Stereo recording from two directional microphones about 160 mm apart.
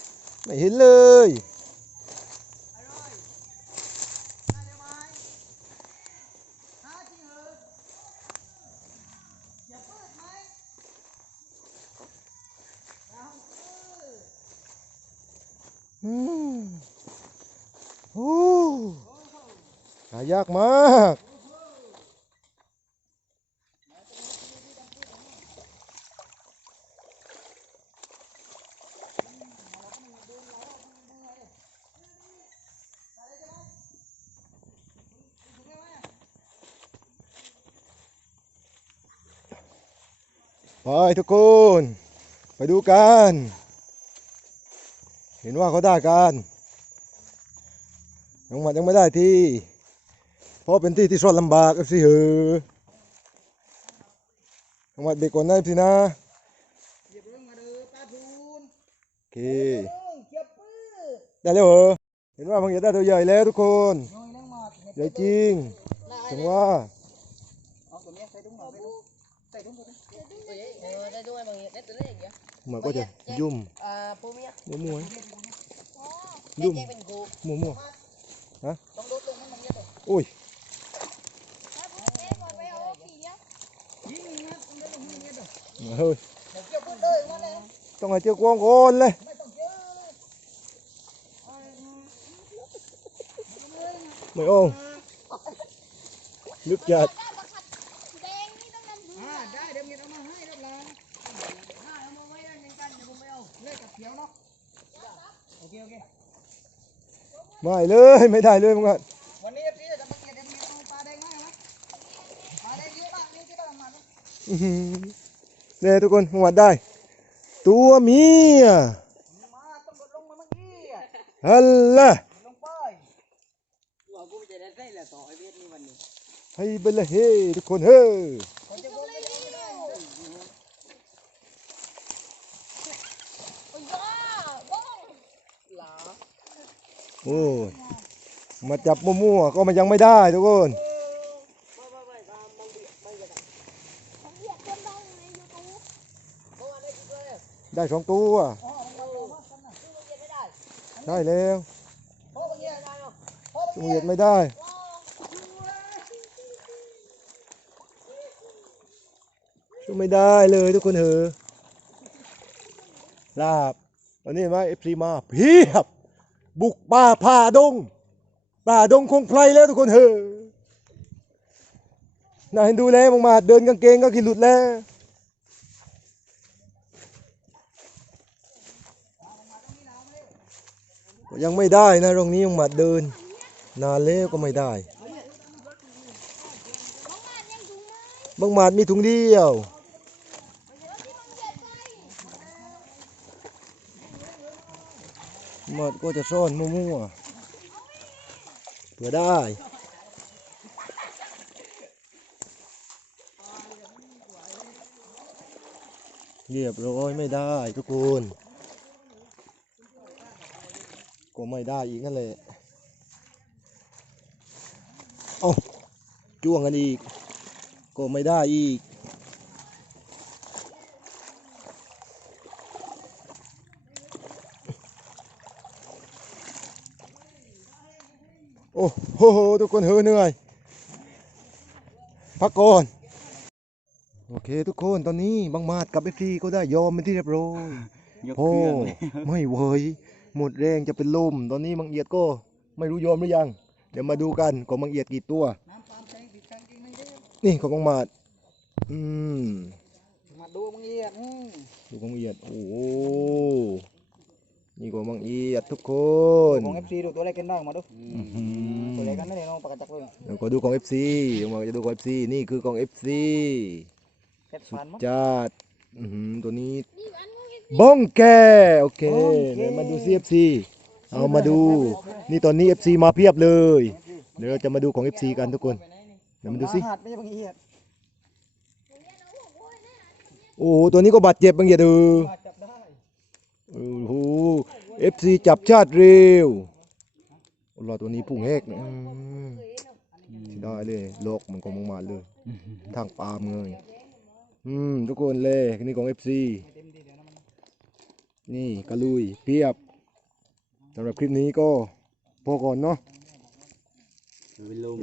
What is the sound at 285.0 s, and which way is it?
Speech, 35° left (ahead or behind).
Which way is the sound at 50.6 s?
35° left (ahead or behind).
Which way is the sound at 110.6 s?
35° left (ahead or behind).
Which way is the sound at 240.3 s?
15° left (ahead or behind).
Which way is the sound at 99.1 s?
35° left (ahead or behind).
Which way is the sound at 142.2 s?
40° right (ahead or behind).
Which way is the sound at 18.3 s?
15° left (ahead or behind).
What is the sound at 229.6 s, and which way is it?
Speech, 10° left (ahead or behind).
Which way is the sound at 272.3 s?
20° left (ahead or behind).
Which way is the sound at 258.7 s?
40° left (ahead or behind).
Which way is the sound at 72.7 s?
35° left (ahead or behind).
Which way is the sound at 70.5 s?
85° left.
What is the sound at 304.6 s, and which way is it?
Speech, 55° right (ahead or behind).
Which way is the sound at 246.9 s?
30° left (ahead or behind).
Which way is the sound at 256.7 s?
50° left (ahead or behind).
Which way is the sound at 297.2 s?
65° right (ahead or behind).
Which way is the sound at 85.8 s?
30° left (ahead or behind).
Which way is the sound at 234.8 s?
15° left (ahead or behind).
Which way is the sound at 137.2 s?
35° left (ahead or behind).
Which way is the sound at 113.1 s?
55° left (ahead or behind).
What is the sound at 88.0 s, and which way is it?
Speech, 10° left (ahead or behind).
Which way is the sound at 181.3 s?
20° left (ahead or behind).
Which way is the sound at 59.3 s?
10° left (ahead or behind).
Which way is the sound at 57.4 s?
90° left.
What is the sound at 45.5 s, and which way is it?
Speech, 25° left (ahead or behind).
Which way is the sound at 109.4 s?
65° left (ahead or behind).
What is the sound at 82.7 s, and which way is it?
Children playing, 45° left (ahead or behind).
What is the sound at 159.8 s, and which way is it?
Speech, 25° left (ahead or behind).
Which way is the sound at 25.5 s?
30° left (ahead or behind).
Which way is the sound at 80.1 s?
40° left (ahead or behind).